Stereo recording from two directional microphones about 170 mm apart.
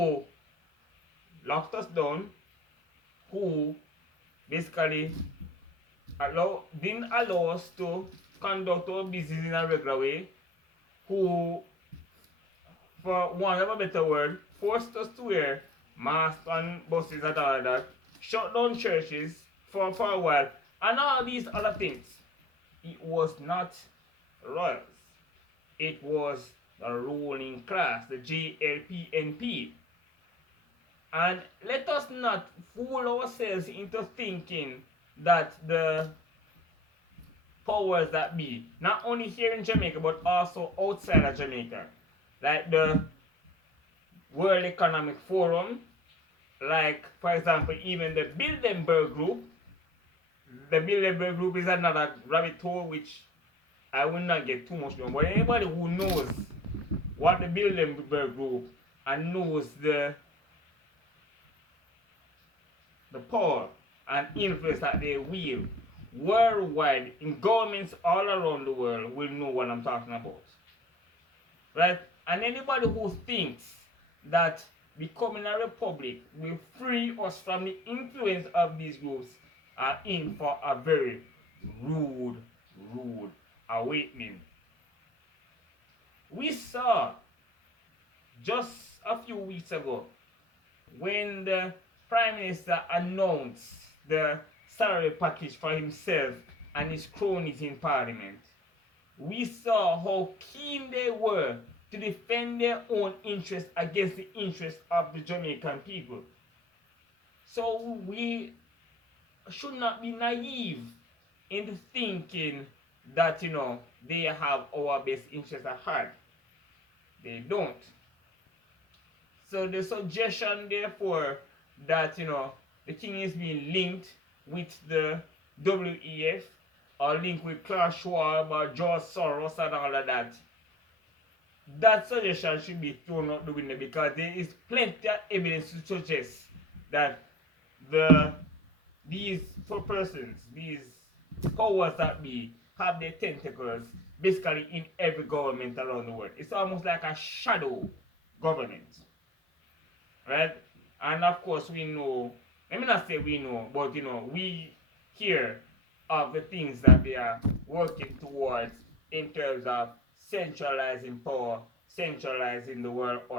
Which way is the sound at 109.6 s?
10° left (ahead or behind).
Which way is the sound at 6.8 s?
10° left (ahead or behind).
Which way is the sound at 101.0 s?
10° left (ahead or behind).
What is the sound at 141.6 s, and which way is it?
Speech, 15° left (ahead or behind).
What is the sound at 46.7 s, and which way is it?
Speech, 15° left (ahead or behind).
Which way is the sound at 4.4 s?
10° left (ahead or behind).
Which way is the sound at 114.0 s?
10° left (ahead or behind).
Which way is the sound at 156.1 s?
15° left (ahead or behind).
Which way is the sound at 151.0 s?
10° left (ahead or behind).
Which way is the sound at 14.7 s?
5° left (ahead or behind).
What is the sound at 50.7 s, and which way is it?
Speech, 15° left (ahead or behind).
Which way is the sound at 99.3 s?
20° left (ahead or behind).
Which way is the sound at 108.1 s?
5° left (ahead or behind).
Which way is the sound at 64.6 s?
10° left (ahead or behind).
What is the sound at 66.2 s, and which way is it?
Speech, 10° left (ahead or behind).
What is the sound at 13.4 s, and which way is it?
Speech, 15° left (ahead or behind).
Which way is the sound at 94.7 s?
10° left (ahead or behind).